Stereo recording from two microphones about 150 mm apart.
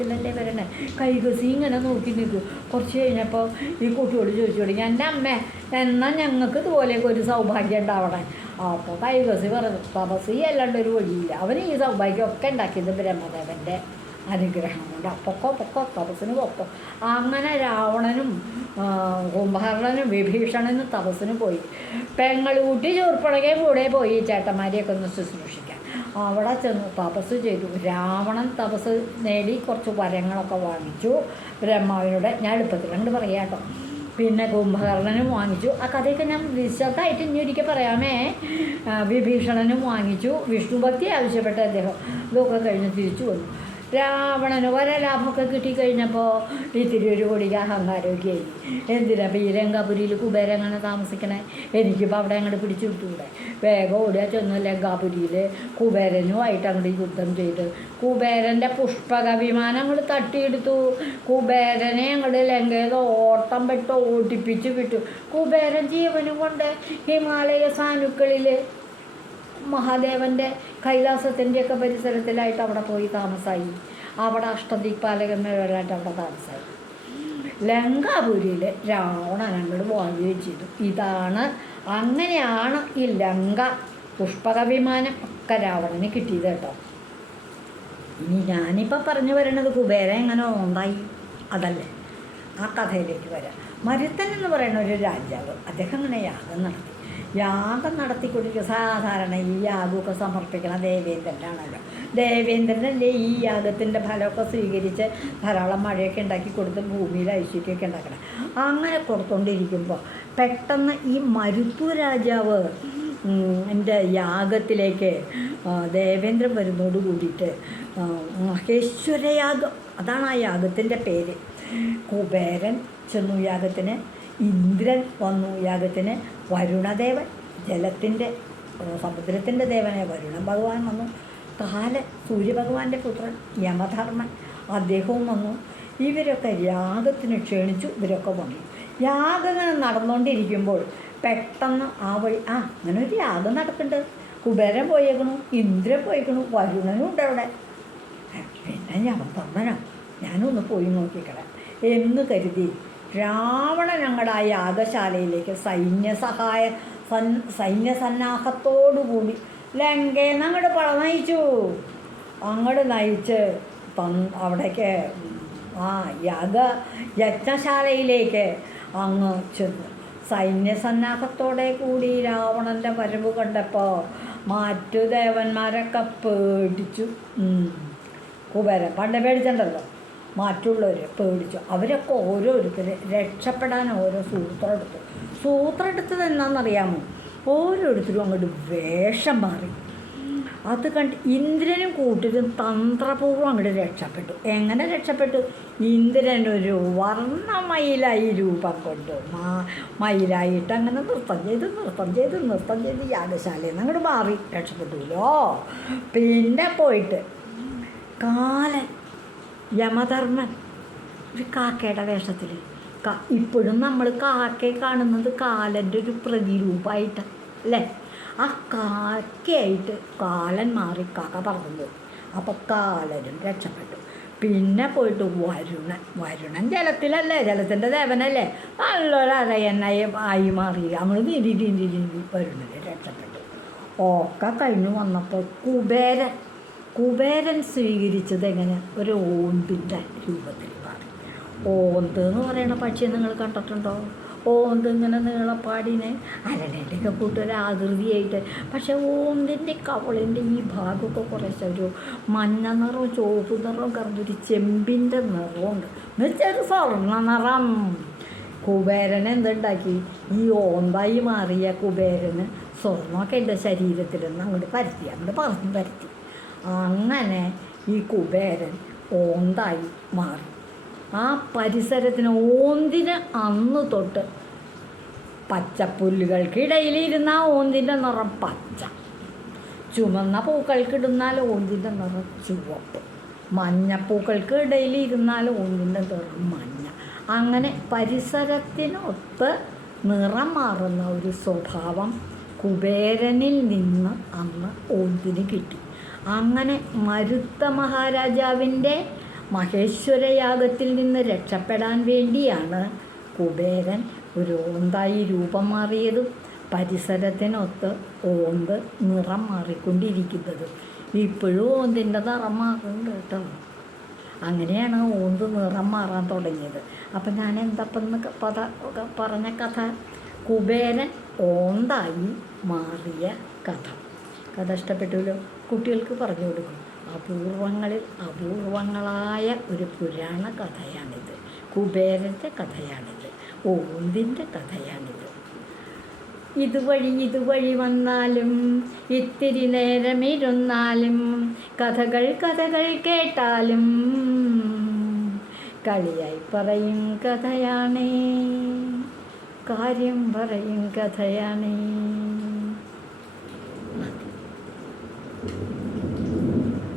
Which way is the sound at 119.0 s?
15° right (ahead or behind).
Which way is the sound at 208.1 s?
15° right (ahead or behind).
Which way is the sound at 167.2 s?
10° right (ahead or behind).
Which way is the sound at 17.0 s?
10° right (ahead or behind).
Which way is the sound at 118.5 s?
10° right (ahead or behind).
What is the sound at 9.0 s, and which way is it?
A woman's voice, 10° right (ahead or behind).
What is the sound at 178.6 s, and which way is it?
A woman's voice, 10° right (ahead or behind).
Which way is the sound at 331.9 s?
10° right (ahead or behind).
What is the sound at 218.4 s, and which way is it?
Speech, 15° right (ahead or behind).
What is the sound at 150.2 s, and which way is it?
Speech, 10° right (ahead or behind).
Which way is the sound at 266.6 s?
15° right (ahead or behind).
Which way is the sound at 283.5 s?
15° right (ahead or behind).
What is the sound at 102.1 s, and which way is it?
A woman's voice, 5° right (ahead or behind).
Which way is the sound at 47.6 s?
10° right (ahead or behind).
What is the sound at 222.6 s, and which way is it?
Speech, 15° right (ahead or behind).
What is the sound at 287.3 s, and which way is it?
A woman's voice, 15° right (ahead or behind).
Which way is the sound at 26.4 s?
15° right (ahead or behind).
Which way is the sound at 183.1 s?
10° right (ahead or behind).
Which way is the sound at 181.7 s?
10° right (ahead or behind).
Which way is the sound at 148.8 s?
10° right (ahead or behind).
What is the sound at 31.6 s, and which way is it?
A woman's voice, 10° right (ahead or behind).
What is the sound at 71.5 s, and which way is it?
A woman's voice, 15° right (ahead or behind).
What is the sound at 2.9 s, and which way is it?
A woman's voice, 10° right (ahead or behind).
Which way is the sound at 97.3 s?
15° right (ahead or behind).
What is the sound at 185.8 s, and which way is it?
A woman's voice, 10° right (ahead or behind).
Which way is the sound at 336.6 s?
15° right (ahead or behind).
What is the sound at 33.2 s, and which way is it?
A woman's voice, 10° right (ahead or behind).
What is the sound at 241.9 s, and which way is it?
Speech, 10° right (ahead or behind).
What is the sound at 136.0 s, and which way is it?
Speech, 15° right (ahead or behind).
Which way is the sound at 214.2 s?
10° right (ahead or behind).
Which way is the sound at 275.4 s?
10° right (ahead or behind).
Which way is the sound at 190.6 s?
10° right (ahead or behind).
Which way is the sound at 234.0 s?
20° right (ahead or behind).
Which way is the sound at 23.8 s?
5° right (ahead or behind).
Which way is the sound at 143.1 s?
15° right (ahead or behind).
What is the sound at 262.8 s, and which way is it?
A woman's voice, 15° right (ahead or behind).